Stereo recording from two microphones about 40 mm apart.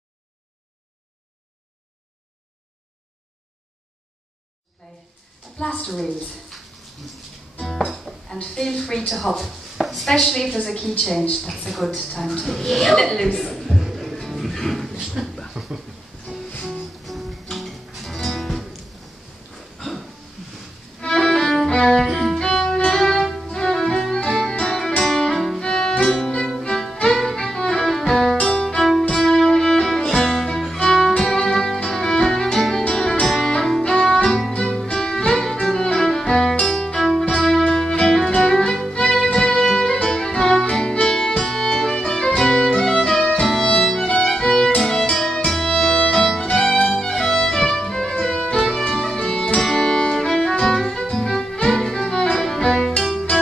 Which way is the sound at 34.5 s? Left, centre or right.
Left.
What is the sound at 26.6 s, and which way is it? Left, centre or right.
Music, centre.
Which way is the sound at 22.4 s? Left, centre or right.
Centre.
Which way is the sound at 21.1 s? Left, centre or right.
Centre.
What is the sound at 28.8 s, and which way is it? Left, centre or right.
Music, centre.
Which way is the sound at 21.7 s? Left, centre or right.
Centre.